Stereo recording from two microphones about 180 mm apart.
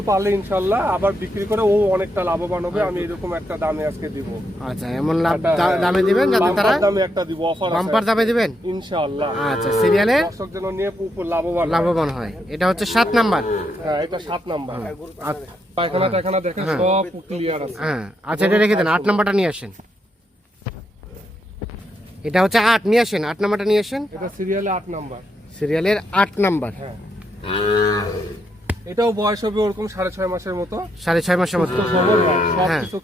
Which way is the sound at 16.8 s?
40° right (ahead or behind).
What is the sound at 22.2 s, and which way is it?
Speech, centre (ahead or behind).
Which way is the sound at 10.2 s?
15° right (ahead or behind).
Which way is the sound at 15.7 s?
30° right (ahead or behind).